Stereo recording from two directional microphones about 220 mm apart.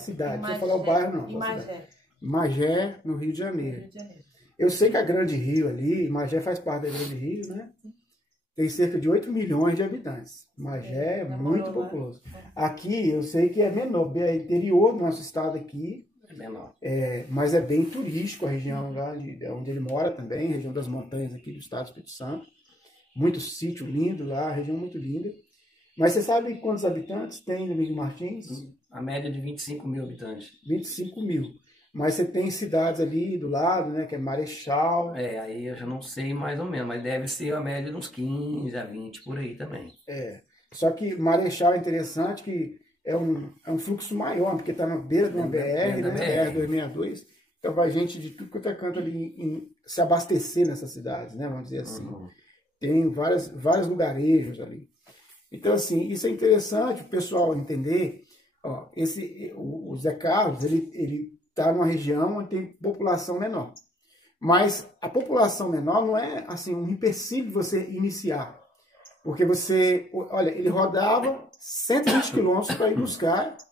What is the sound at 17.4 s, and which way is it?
Speech, 15° left (ahead or behind).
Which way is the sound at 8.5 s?
15° left (ahead or behind).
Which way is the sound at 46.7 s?
20° left (ahead or behind).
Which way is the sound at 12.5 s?
15° left (ahead or behind).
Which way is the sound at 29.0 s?
Centre (ahead or behind).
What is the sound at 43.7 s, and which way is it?
Speech, 15° left (ahead or behind).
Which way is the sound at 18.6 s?
15° left (ahead or behind).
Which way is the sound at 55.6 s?
20° left (ahead or behind).